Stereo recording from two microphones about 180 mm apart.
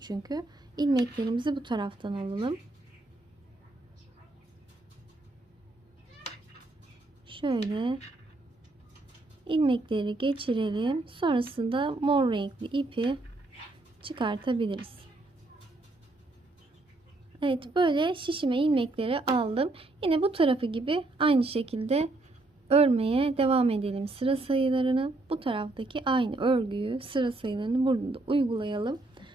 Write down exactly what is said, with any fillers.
çünkü. İlmeklerimizi bu taraftan alalım. Şöyle ilmekleri geçirelim. Sonrasında mor renkli ipi çıkartabiliriz. Evet, böyle şişime ilmekleri aldım. Yine bu tarafı gibi aynı şekilde örmeye devam edelim sıra sayılarını. Bu taraftaki aynı örgüyü, sıra sayılarını burada da uygulayalım.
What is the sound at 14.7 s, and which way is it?
A woman's voice, 30° right (ahead or behind).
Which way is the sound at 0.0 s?
20° right (ahead or behind).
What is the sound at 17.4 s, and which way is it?
A woman's voice, 30° right (ahead or behind).